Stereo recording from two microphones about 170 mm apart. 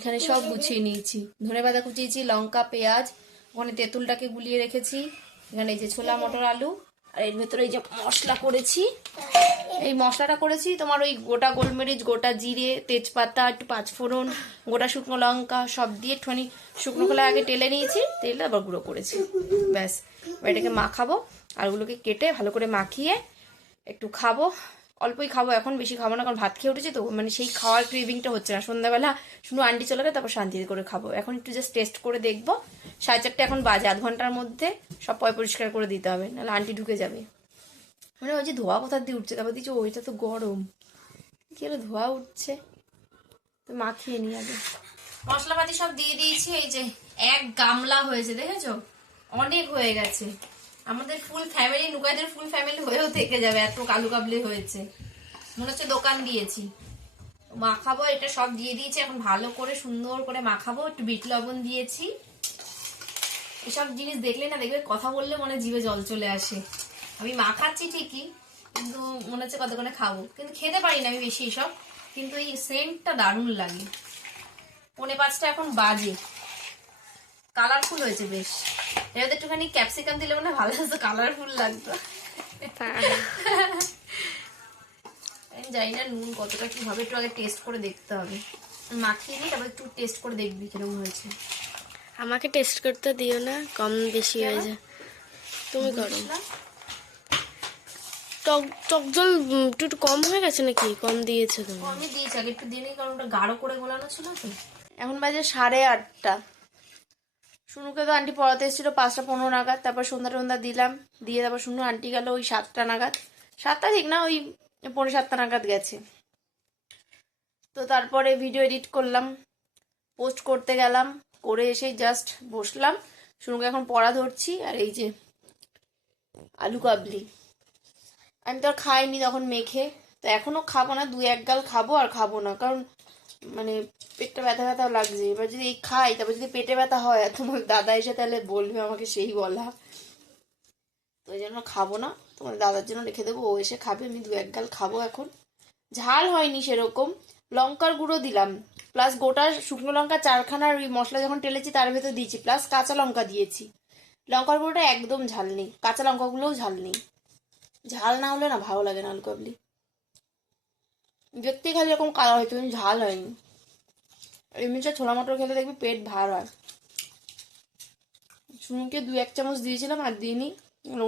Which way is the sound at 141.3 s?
15° left (ahead or behind).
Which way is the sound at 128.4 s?
5° left (ahead or behind).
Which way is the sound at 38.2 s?
20° left (ahead or behind).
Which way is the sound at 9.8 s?
50° right (ahead or behind).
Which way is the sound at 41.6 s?
15° left (ahead or behind).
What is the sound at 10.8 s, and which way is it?
Speech, centre (ahead or behind).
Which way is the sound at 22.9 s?
15° left (ahead or behind).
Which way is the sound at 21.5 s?
15° left (ahead or behind).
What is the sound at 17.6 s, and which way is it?
Speech, 10° left (ahead or behind).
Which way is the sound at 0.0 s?
40° right (ahead or behind).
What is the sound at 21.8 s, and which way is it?
A woman's voice, 10° left (ahead or behind).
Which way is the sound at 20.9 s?
15° left (ahead or behind).